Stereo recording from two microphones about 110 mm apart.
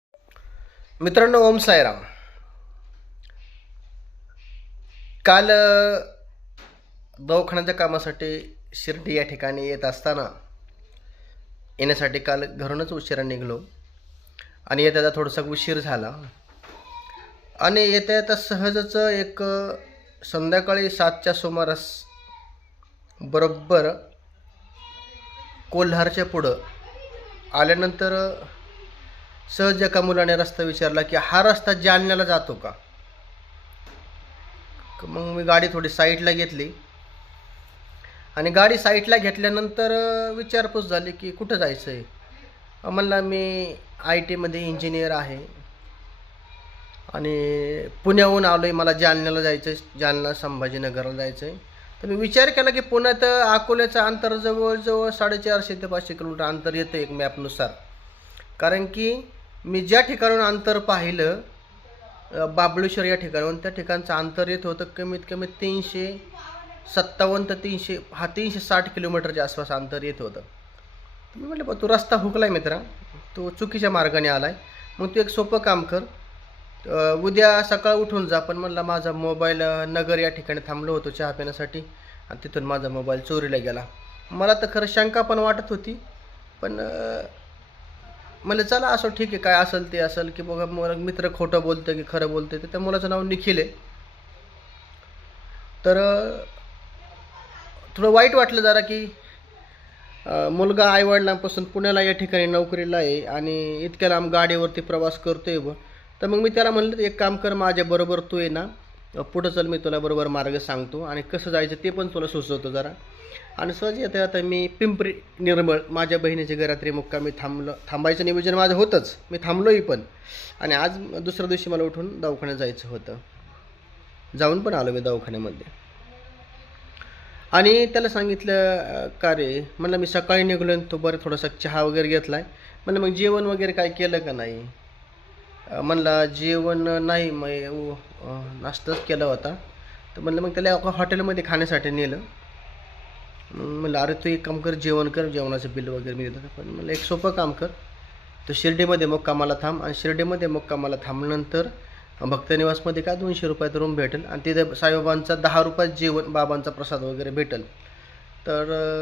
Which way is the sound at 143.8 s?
20° right (ahead or behind).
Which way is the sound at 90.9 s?
20° right (ahead or behind).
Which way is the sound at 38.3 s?
20° right (ahead or behind).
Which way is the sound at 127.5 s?
20° right (ahead or behind).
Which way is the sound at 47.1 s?
20° right (ahead or behind).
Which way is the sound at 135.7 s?
20° right (ahead or behind).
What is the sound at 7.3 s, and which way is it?
Speech, 15° right (ahead or behind).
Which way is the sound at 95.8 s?
25° right (ahead or behind).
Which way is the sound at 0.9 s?
15° right (ahead or behind).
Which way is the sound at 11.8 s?
20° right (ahead or behind).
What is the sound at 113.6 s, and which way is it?
Speech, 25° right (ahead or behind).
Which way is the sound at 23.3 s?
25° right (ahead or behind).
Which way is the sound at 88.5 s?
25° right (ahead or behind).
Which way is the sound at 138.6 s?
25° right (ahead or behind).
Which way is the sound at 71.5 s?
20° right (ahead or behind).